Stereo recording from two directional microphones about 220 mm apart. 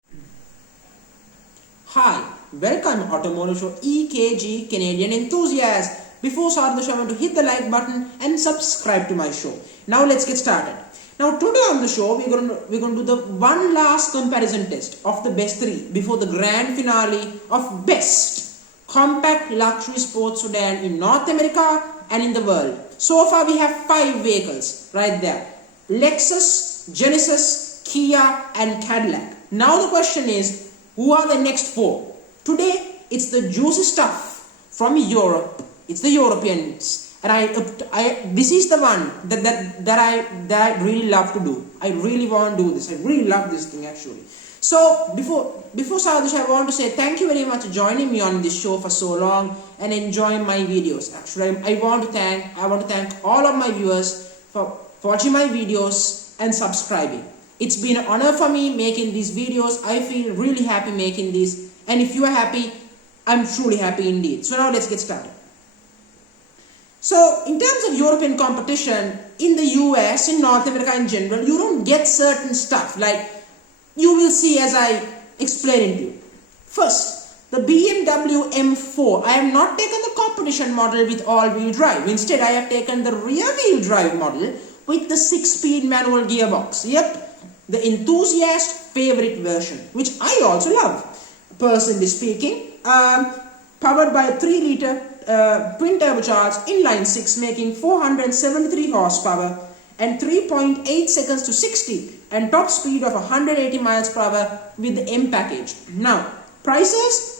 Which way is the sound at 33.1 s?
20° left (ahead or behind).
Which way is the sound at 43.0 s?
15° left (ahead or behind).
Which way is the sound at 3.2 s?
15° left (ahead or behind).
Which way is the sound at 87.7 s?
20° left (ahead or behind).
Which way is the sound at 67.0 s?
10° left (ahead or behind).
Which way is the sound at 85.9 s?
15° left (ahead or behind).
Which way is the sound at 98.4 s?
25° left (ahead or behind).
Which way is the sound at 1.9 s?
25° left (ahead or behind).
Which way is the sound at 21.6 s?
15° left (ahead or behind).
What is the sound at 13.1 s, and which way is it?
A woman's voice, 15° left (ahead or behind).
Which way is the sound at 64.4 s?
20° left (ahead or behind).